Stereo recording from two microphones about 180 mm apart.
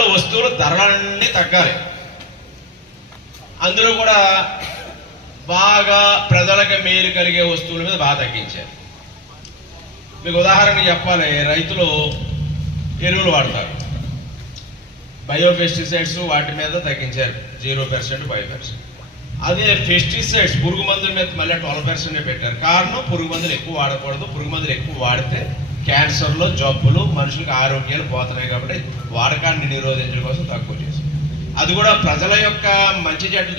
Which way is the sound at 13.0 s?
45° left (ahead or behind).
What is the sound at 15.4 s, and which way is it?
A man's voice, 45° left (ahead or behind).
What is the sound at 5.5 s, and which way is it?
A man's voice, 45° left (ahead or behind).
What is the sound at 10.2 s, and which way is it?
A man's voice, 45° left (ahead or behind).